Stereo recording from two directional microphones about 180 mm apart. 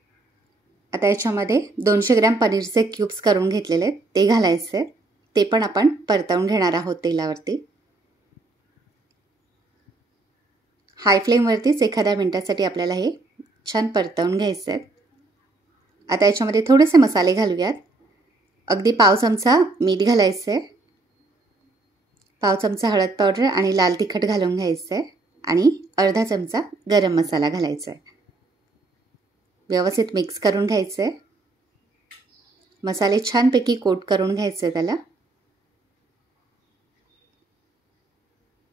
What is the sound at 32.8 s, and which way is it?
A woman's voice, 20° right (ahead or behind).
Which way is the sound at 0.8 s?
15° right (ahead or behind).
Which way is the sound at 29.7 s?
20° right (ahead or behind).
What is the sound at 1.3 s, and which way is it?
A woman's voice, 15° right (ahead or behind).